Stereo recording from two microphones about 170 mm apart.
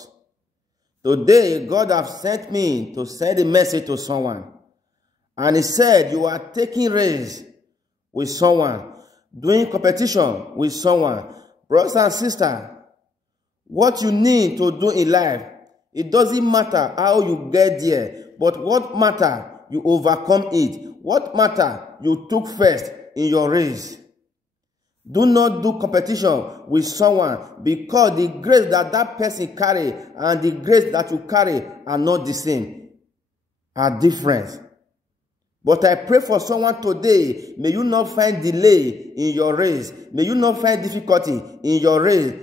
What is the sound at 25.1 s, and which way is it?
A man's voice, 20° right (ahead or behind).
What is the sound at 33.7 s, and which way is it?
A man's voice, 20° right (ahead or behind).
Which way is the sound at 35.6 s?
20° right (ahead or behind).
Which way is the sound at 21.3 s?
20° right (ahead or behind).